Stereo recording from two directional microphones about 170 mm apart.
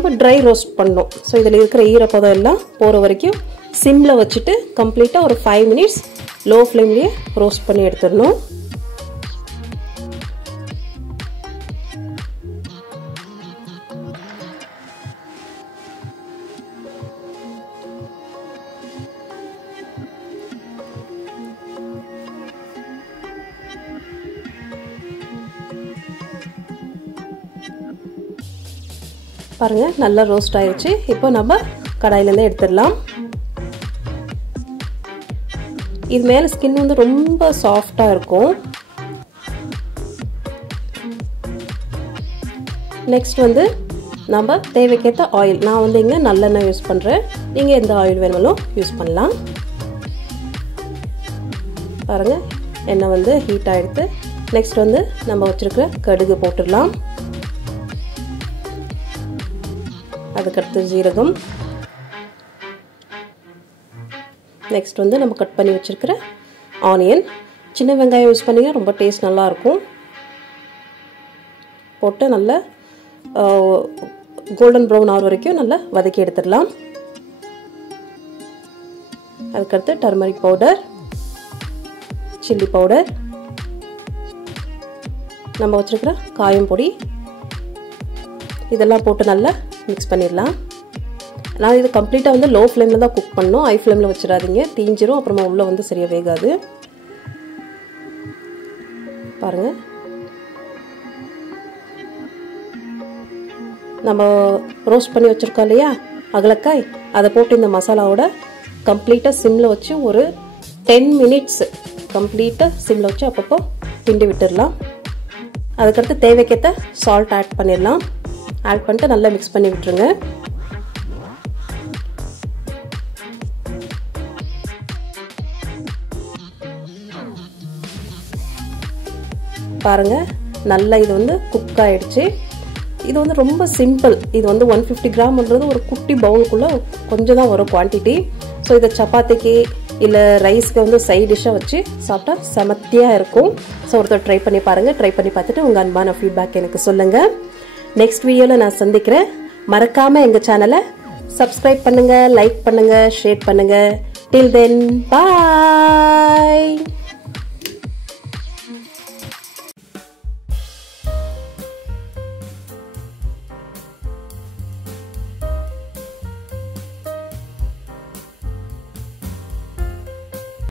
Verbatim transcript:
இப்போ dry roast பண்ணோம். So இதில் இருக்கிற ஈரப்பதம் எல்லாம் போகிற வரைக்கும் சிம்மில் வச்சுட்டு கம்ப்ளீட்டாக ஒரு ஃபைவ் மினிட்ஸ் லோ ஃப்ளேம்லேயே ரோஸ்ட் பண்ணி எடுத்துடணும். பாருங்கள் நல்லா ரோஸ்ட் ஆயிடுச்சு. இப்போ நம்ம கடாயிலேருந்து எடுத்துடலாம். இது மேலே ஸ்கின் வந்து ரொம்ப சாஃப்டாக இருக்கும். நெக்ஸ்ட் வந்து நம்ம தேவைக்கேற்ற ஆயில், நான் வந்து இங்கே நல்லெண்ணெய் யூஸ் பண்ணுறேன். நீங்கள் எந்த ஆயில் வேணாலும் யூஸ் பண்ணலாம். பாருங்கள் எண்ணெய் வந்து ஹீட் ஆகிடுது. நெக்ஸ்ட் வந்து நம்ம வச்சுருக்கிற கடுகு போட்டுடலாம். அதுக்கடுத்து ஜீரகம். நெக்ஸ்ட் வந்து நம்ம கட் பண்ணி வச்சுருக்கிற ஆனியன். சின்ன வெங்காயம் யூஸ் பண்ணிங்கன்னா ரொம்ப டேஸ்ட் நல்லாயிருக்கும். போட்டு நல்லா கோல்டன் ப்ரௌன் ஆகிற வரைக்கும் நல்லா வதக்கி எடுத்துடலாம். அதுக்கடுத்து டர்மரிக் பவுடர், சில்லி பவுடர், நம்ம வச்சுருக்கிற காயம் பொடி, இதெல்லாம் போட்டு நல்லா மிக்ஸ் பண்ணிடலாம். நான் இது கம்ப்ளீட்டாக வந்து லோ ஃப்ளேமில் தான் குக் பண்ணணும். ஹை ஃப்ளேமில் வச்சிடாதீங்க, தீஞ்சிரும். அப்புறமா உள்ளே வந்து சரியாக வேகாது. பாருங்கள் நம்ம ரோஸ்ட் பண்ணி வச்சுருக்கோம் இல்லையா அகலக்காய், அதை போட்டு இந்த மசாலாவோட கம்ப்ளீட்டாக சிம்மில் வச்சு ஒரு டென் மினிட்ஸ் கம்ப்ளீட்டாக சிம்மில் வச்சு அப்பப்போ கிண்டி விட்டுடலாம். அதுக்கடுத்து தேவைக்கேற்ற சால்ட் ஆட் பண்ணிடலாம். ஆட் பண்ணிட்டு நல்லா மிக்ஸ் பண்ணி விட்டுருங்க. பாருங்க நல்லா இது வந்து குக் ஆயிடுச்சு. இது வந்து ரொம்ப சிம்பிள். இது வந்து ஒன் ஃபிஃப்டி கிராம்ன்றது ஒரு குட்டி பவுலுக்குள்ளே கொஞ்சம் தான் வரும் குவான்டிட்டி. ஸோ இதை சப்பாத்திக்கு இல்லை ரைஸ்க்கு வந்து சைட் டிஷ்ஷாக வச்சு சாப்பிட்டா செமத்தியாக இருக்கும். ஸோ ஒருத்தர் ட்ரை பண்ணி பாருங்கள். ட்ரை பண்ணி பார்த்துட்டு உங்கள் அன்பான ஃபீட்பேக் எனக்கு சொல்லுங்கள். நெக்ஸ்ட் வீடியோவில் நான் சந்திக்கிறேன். மறக்காமல் எங்கள் சேனலை சப்ஸ்கிரைப் பண்ணுங்கள், லைக் பண்ணுங்கள், ஷேர் பண்ணுங்கள். டில் தென் பாய்.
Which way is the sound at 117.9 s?
Centre (ahead or behind).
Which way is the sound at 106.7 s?
35° right (ahead or behind).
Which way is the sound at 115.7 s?
30° right (ahead or behind).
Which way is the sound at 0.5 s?
30° right (ahead or behind).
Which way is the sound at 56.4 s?
Centre (ahead or behind).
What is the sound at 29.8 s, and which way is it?
Speech, 35° right (ahead or behind).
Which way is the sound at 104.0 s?
30° right (ahead or behind).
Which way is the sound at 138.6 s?
30° right (ahead or behind).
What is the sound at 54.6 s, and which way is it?
Speech, 35° right (ahead or behind).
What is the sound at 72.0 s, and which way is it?
Speech, 30° right (ahead or behind).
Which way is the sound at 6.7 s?
35° right (ahead or behind).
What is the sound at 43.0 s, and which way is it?
Speech, 30° right (ahead or behind).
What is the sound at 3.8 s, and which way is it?
Speech, 35° right (ahead or behind).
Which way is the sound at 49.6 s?
Centre (ahead or behind).